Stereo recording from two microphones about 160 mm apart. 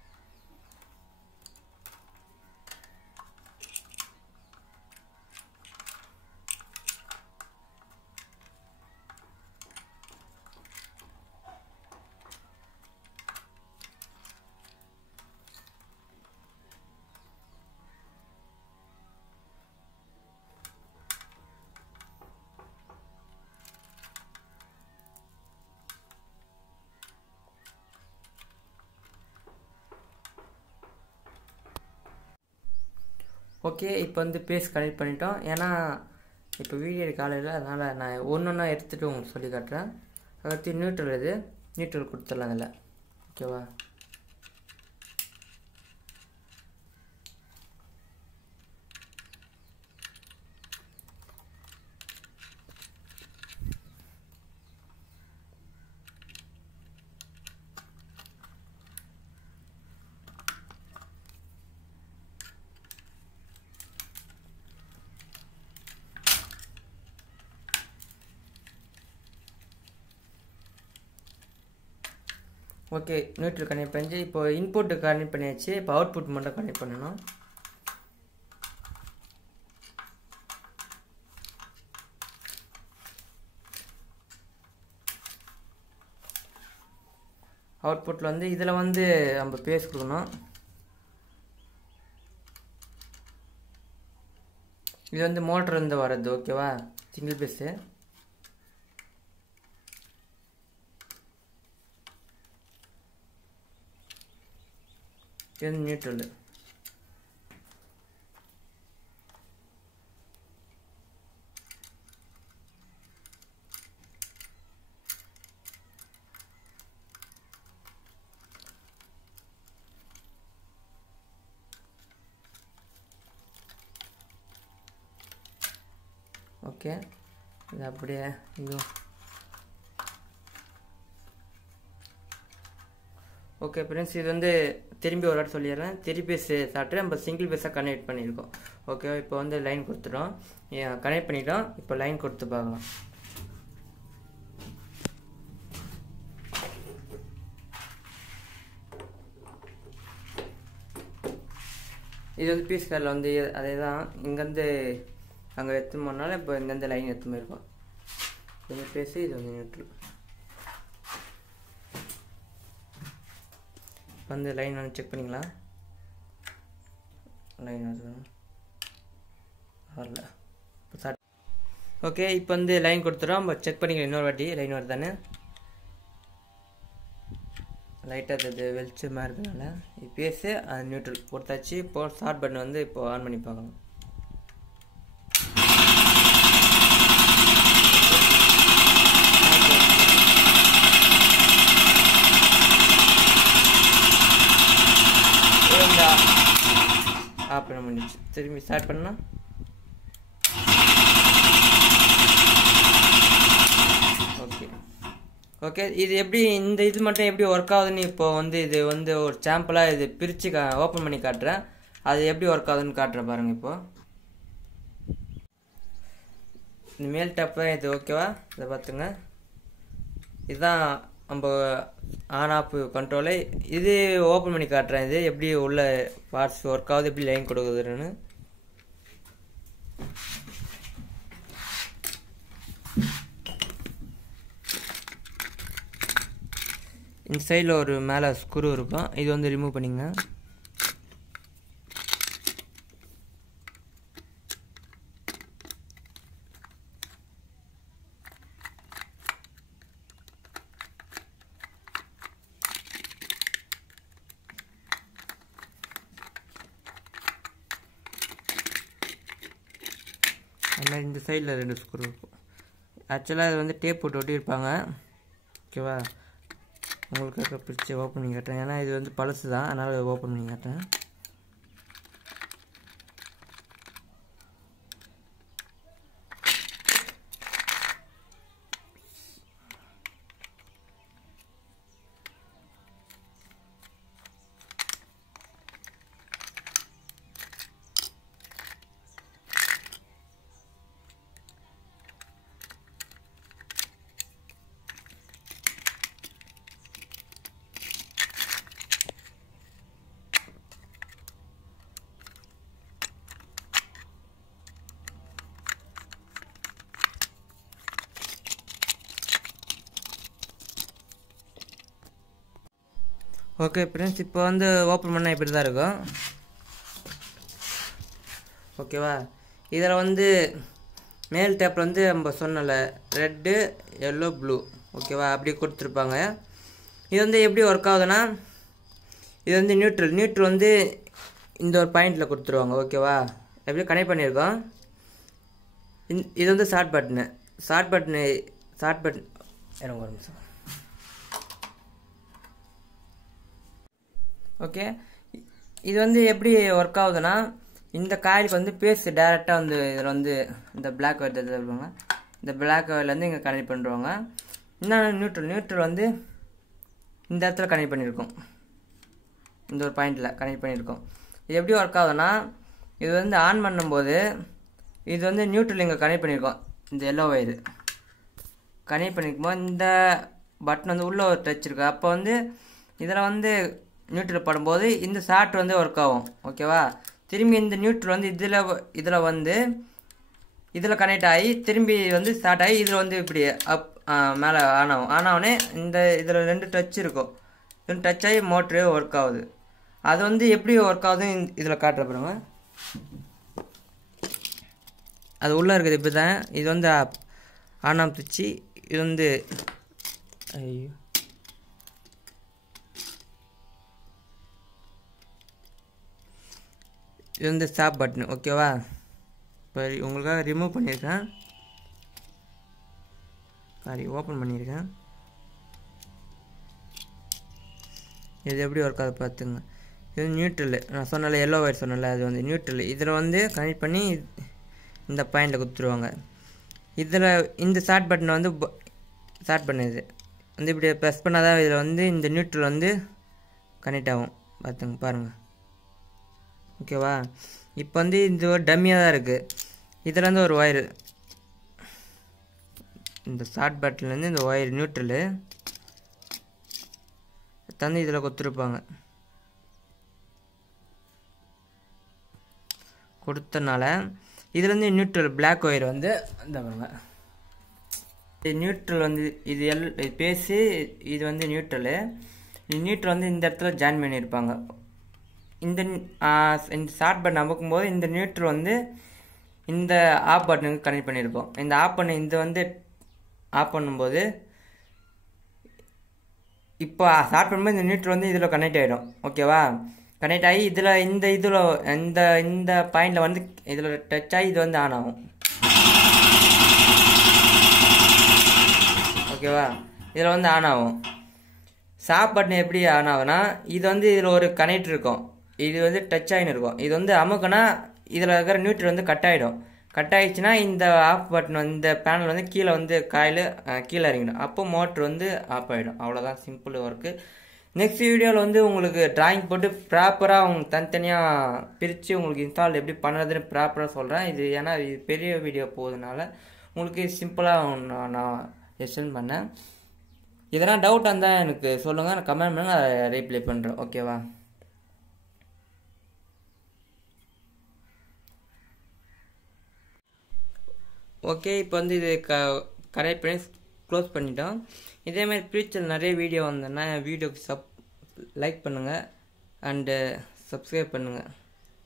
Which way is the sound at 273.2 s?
Centre (ahead or behind).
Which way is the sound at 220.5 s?
5° left (ahead or behind).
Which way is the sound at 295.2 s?
15° left (ahead or behind).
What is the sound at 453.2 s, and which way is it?
Speech, 5° right (ahead or behind).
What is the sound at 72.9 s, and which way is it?
Speech, 10° right (ahead or behind).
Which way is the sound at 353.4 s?
10° right (ahead or behind).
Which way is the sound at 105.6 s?
10° right (ahead or behind).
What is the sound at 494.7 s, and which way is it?
Speech, 5° right (ahead or behind).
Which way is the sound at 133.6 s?
5° right (ahead or behind).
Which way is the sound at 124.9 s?
20° right (ahead or behind).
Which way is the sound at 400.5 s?
10° left (ahead or behind).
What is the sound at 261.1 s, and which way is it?
Speech, 15° right (ahead or behind).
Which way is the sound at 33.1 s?
15° right (ahead or behind).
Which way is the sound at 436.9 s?
10° right (ahead or behind).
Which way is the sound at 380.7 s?
5° right (ahead or behind).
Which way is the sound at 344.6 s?
10° right (ahead or behind).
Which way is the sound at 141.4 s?
Centre (ahead or behind).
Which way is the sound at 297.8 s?
10° left (ahead or behind).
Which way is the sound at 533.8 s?
10° left (ahead or behind).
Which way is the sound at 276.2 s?
10° left (ahead or behind).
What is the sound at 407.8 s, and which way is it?
Speech, 15° right (ahead or behind).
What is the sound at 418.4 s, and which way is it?
Speech, 15° right (ahead or behind).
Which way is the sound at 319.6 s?
10° right (ahead or behind).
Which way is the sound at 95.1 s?
10° right (ahead or behind).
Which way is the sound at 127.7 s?
5° right (ahead or behind).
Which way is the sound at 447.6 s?
5° right (ahead or behind).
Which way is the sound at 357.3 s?
5° right (ahead or behind).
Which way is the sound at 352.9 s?
10° right (ahead or behind).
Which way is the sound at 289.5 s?
15° left (ahead or behind).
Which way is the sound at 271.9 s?
Centre (ahead or behind).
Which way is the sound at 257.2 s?
5° left (ahead or behind).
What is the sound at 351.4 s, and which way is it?
Speech, 10° right (ahead or behind).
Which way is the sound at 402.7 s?
Centre (ahead or behind).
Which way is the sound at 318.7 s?
10° right (ahead or behind).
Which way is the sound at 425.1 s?
15° right (ahead or behind).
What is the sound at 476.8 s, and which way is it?
A man's voice, 5° right (ahead or behind).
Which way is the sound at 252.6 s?
Centre (ahead or behind).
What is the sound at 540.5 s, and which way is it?
Speech, 10° left (ahead or behind).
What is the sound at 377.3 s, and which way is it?
Speech, 5° right (ahead or behind).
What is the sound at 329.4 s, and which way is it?
Speech, 10° right (ahead or behind).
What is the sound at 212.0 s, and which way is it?
Speech, 5° right (ahead or behind).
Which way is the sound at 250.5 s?
Centre (ahead or behind).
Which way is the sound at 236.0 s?
10° left (ahead or behind).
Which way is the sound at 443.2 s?
5° right (ahead or behind).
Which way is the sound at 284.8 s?
15° left (ahead or behind).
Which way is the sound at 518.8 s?
35° right (ahead or behind).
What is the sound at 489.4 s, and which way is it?
A man's voice, 5° right (ahead or behind).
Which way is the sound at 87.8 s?
10° right (ahead or behind).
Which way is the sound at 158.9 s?
10° right (ahead or behind).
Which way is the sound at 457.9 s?
10° right (ahead or behind).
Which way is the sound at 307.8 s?
25° left (ahead or behind).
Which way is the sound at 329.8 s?
10° right (ahead or behind).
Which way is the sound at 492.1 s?
5° right (ahead or behind).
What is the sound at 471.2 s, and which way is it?
A man's voice, 5° right (ahead or behind).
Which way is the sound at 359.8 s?
10° right (ahead or behind).